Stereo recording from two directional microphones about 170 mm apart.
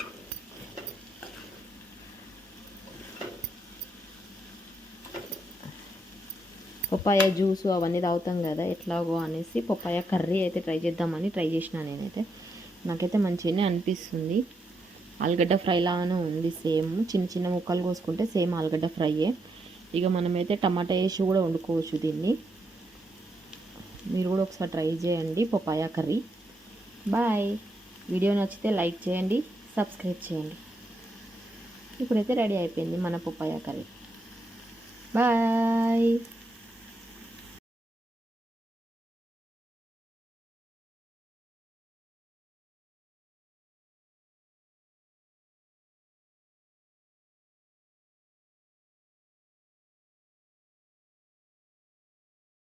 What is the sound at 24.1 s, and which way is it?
Speech, 20° right (ahead or behind).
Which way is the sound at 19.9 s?
40° right (ahead or behind).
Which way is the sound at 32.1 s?
10° right (ahead or behind).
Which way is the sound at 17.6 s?
20° right (ahead or behind).